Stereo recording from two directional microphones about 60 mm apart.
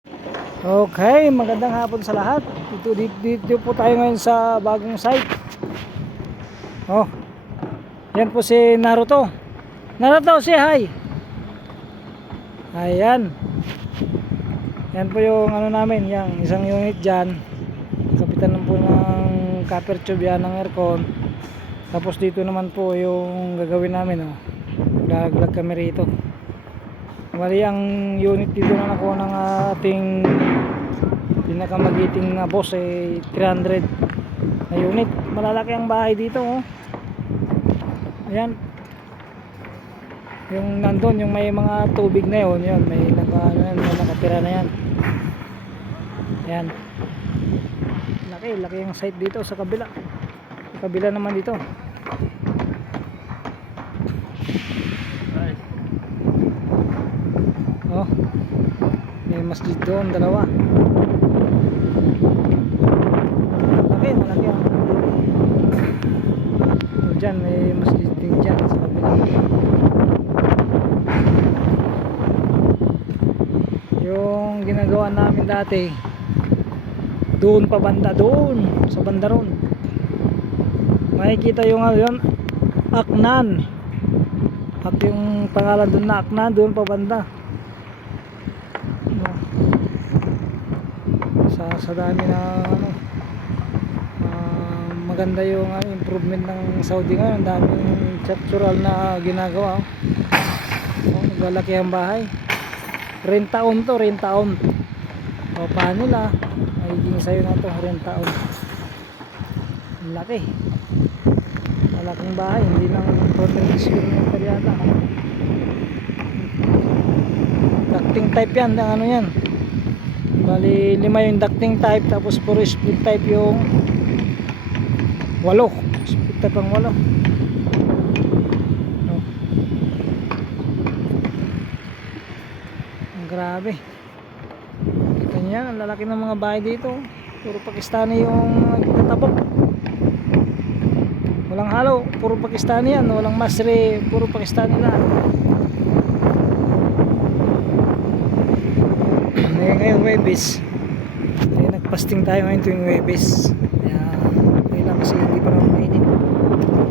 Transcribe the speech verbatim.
Okay, magandang hapon sa lahat. Dito, dito, dito po tayo ngayon sa bagong site. Oh, yan po si Naruto. Naruto, say hi. Ayan. Yan po yung ano namin, yung isang unit dyan. Kapitan po ng copper tube yan ng aircon. Tapos dito naman po yung gagawin namin. Oh. Gaglag kami rito. Mali ang unit dito na nakuha ng ating pinakamagiting na boss ay eh, three hundred na unit. Malalaki ang bahay dito. Oh. Ayan. Yung nandun, yung may mga tubig na yun, yun may, naka, ano yan, may nakatira na yan. Ayan. Laki, laki yung site dito sa kabila. Sa kabila naman dito. Oh, may masjid doon, dalawa. Malaki, malaki ang oh, dyan, may masjid din dyan sa kabila. Yung ginagawa namin dati doon pa banda, doon sa banda ron makikita yung ano yun, Aknan. At yung pangalan doon na Aknan, doon pa banda sa, sa dami na ano, uh, maganda yung uh, improvement ng Saudi ngayon. Daming structural na ginagawa. Oh, naglalaki ang bahay. Rentaon to, rentaon. O paano nila? Magiging sayo na to, rentaon. Ang laki. Malaking bahay, hindi lang protection yung karyata. Ducting type yan, ano yan? Bali lima yung ducting type, tapos puro split type yung walo. Split type ang walo. No. Ang grabe. Kita niya, ang lalaki ng mga bahay dito. Puro Pakistani yung nagtatabok. Walang halo, puro Pakistani yan. Walang Masri, puro Pakistani na. Ngayon Webis, eh, nagpasting tayo ngayon tuwing Webis. Kaya kailangan kasi hindi pa naman mainit.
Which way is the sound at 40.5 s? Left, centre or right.
Centre.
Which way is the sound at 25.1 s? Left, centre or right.
Centre.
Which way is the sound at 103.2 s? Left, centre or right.
Right.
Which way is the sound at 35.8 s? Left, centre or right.
Left.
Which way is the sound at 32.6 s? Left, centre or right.
Left.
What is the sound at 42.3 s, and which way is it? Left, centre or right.
Speech, centre.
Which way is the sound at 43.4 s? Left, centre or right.
Centre.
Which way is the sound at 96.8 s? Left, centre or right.
Centre.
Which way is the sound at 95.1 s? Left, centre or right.
Centre.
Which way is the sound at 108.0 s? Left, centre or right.
Right.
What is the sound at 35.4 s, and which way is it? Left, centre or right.
Speech, left.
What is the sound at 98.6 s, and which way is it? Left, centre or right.
Speech, right.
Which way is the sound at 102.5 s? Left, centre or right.
Centre.